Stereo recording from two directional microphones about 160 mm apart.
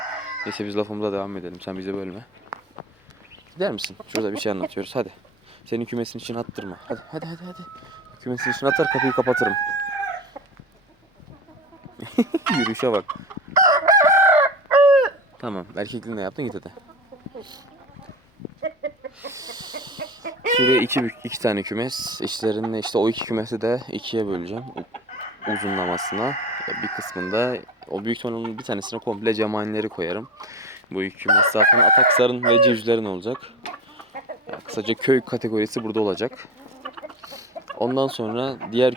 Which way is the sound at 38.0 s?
35° right (ahead or behind).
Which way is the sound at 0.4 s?
10° right (ahead or behind).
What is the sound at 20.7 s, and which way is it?
Speech, 15° right (ahead or behind).